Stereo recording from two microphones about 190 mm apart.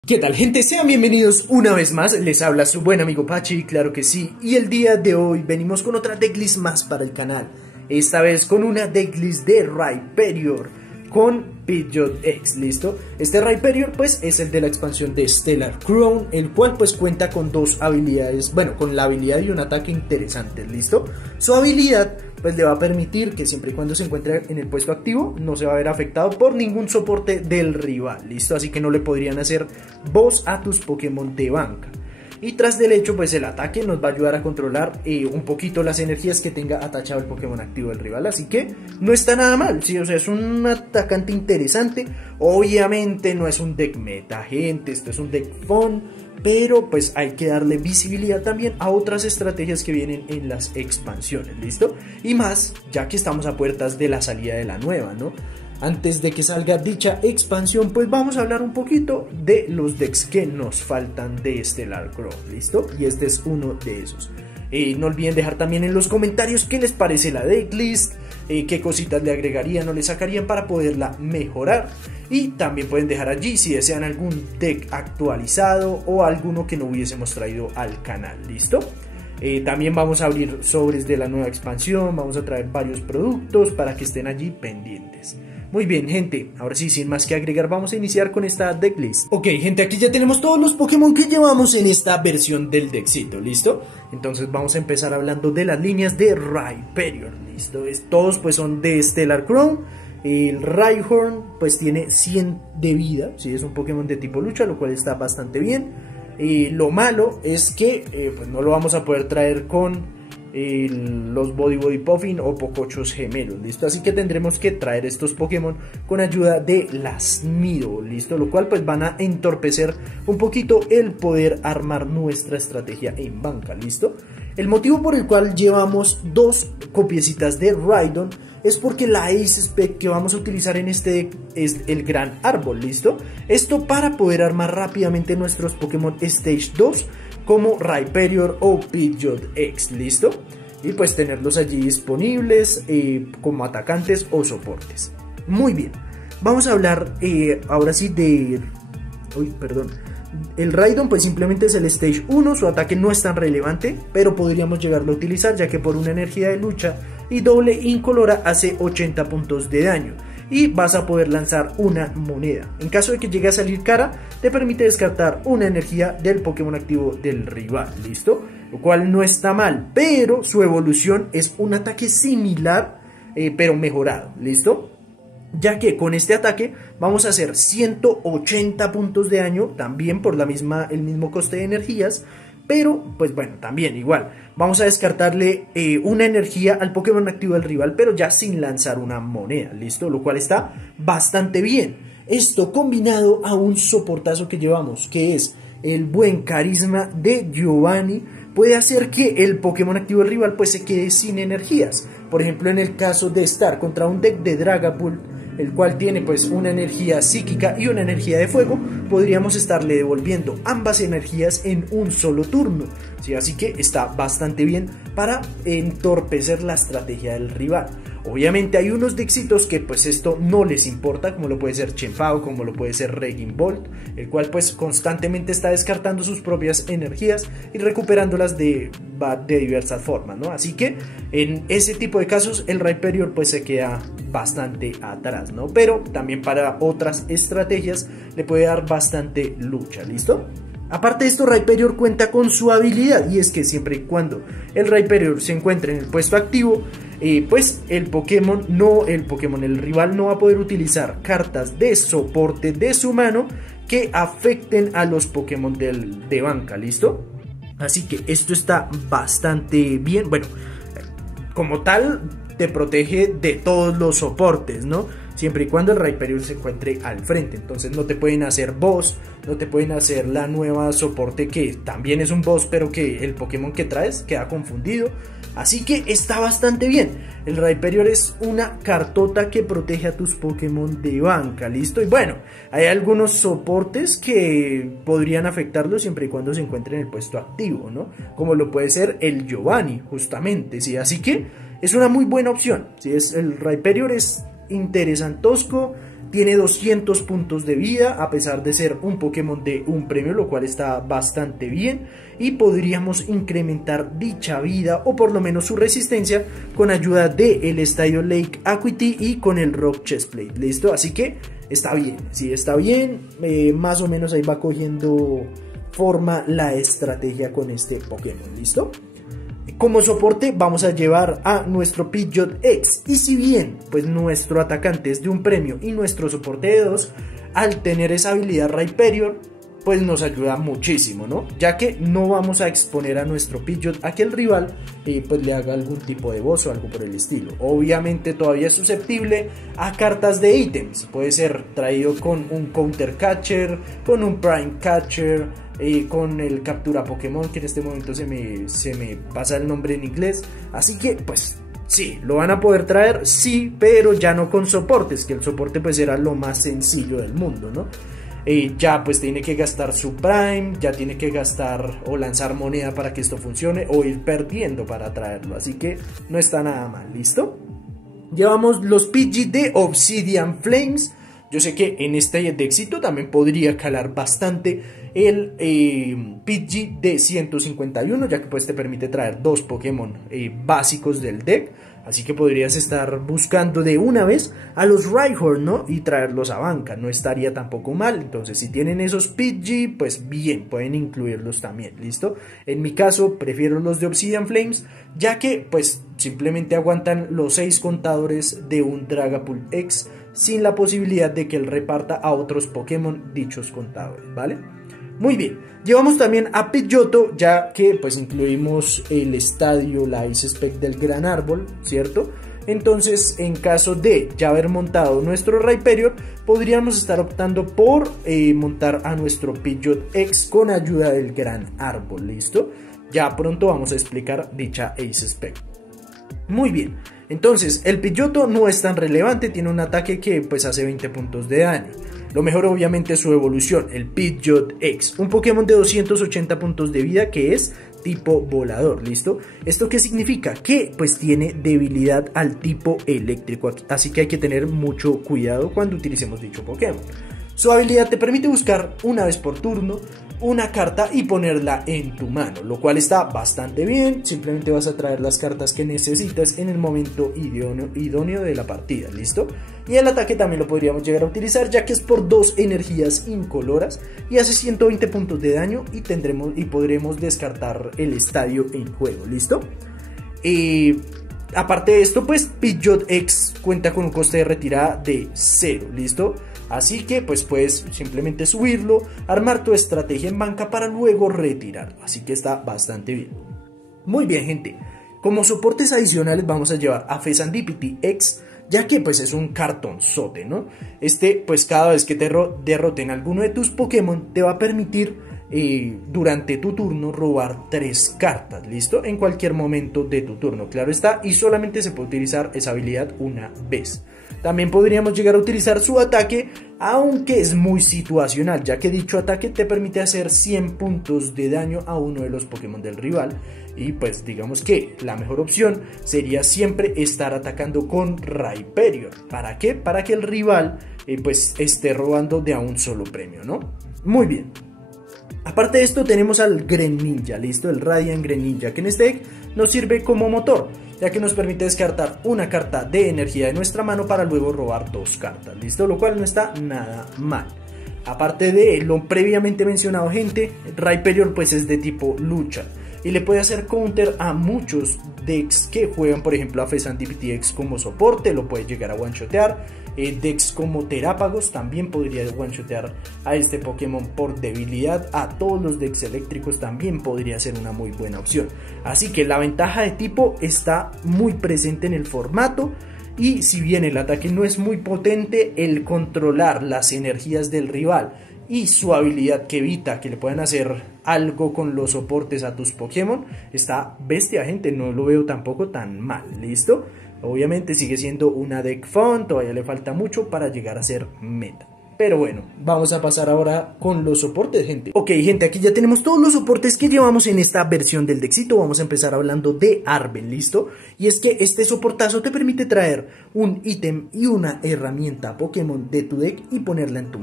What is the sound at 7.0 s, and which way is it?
Speech, 25° left (ahead or behind).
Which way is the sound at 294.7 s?
Centre (ahead or behind).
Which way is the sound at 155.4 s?
15° right (ahead or behind).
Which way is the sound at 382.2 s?
5° right (ahead or behind).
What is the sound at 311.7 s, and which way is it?
Speech, 20° right (ahead or behind).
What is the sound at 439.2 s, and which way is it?
Speech, 15° right (ahead or behind).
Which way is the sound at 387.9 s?
Centre (ahead or behind).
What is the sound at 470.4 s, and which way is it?
Speech, centre (ahead or behind).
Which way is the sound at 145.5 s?
15° right (ahead or behind).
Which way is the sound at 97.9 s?
15° right (ahead or behind).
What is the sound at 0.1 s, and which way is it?
Speech, 30° left (ahead or behind).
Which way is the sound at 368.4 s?
15° left (ahead or behind).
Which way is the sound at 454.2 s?
20° left (ahead or behind).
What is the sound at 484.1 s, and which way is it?
Speech, 15° left (ahead or behind).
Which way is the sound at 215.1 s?
10° left (ahead or behind).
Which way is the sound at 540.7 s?
10° right (ahead or behind).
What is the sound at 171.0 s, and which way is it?
Speech, 15° right (ahead or behind).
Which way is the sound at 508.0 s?
Centre (ahead or behind).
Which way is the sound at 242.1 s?
Centre (ahead or behind).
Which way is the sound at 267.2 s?
15° left (ahead or behind).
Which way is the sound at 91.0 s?
10° left (ahead or behind).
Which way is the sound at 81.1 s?
5° left (ahead or behind).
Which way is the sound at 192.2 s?
30° left (ahead or behind).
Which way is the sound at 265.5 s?
15° right (ahead or behind).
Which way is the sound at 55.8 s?
25° left (ahead or behind).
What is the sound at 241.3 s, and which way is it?
Speech, 20° left (ahead or behind).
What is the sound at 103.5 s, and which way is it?
Speech, 10° left (ahead or behind).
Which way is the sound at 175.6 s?
15° right (ahead or behind).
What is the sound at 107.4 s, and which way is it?
Speech, 25° left (ahead or behind).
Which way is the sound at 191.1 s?
10° right (ahead or behind).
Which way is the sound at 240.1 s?
20° right (ahead or behind).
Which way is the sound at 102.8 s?
30° left (ahead or behind).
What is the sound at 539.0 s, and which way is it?
Speech, 5° left (ahead or behind).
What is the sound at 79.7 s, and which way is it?
Speech, centre (ahead or behind).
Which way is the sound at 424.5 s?
5° left (ahead or behind).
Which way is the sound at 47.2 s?
15° right (ahead or behind).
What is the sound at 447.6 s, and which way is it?
A man's voice, 15° left (ahead or behind).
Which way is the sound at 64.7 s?
5° left (ahead or behind).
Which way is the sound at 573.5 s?
10° right (ahead or behind).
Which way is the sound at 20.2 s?
10° left (ahead or behind).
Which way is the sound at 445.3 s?
10° left (ahead or behind).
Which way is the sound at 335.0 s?
25° left (ahead or behind).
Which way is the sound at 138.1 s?
15° left (ahead or behind).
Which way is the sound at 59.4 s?
Centre (ahead or behind).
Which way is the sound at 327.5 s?
Centre (ahead or behind).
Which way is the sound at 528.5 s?
15° left (ahead or behind).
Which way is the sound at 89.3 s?
40° left (ahead or behind).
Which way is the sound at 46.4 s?
20° left (ahead or behind).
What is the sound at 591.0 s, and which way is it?
Speech, 25° right (ahead or behind).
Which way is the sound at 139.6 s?
Centre (ahead or behind).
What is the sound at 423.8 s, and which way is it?
Speech, 10° right (ahead or behind).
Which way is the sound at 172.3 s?
Centre (ahead or behind).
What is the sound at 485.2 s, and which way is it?
Speech, centre (ahead or behind).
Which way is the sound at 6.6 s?
15° left (ahead or behind).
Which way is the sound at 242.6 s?
15° right (ahead or behind).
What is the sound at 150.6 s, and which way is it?
Speech, 20° right (ahead or behind).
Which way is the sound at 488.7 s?
20° left (ahead or behind).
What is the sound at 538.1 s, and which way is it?
Speech, 15° right (ahead or behind).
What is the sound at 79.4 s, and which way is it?
Speech, 15° right (ahead or behind).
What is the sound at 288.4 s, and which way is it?
Speech, 15° left (ahead or behind).